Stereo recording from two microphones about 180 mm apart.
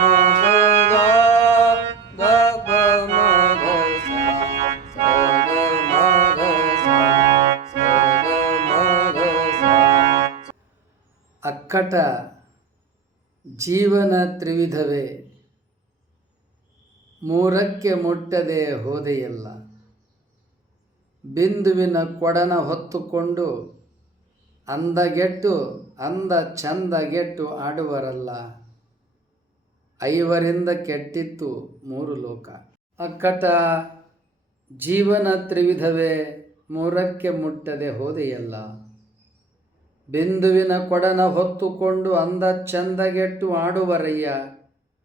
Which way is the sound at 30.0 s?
15° right (ahead or behind).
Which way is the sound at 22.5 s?
15° right (ahead or behind).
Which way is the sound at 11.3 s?
15° right (ahead or behind).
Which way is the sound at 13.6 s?
15° right (ahead or behind).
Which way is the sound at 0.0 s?
40° right (ahead or behind).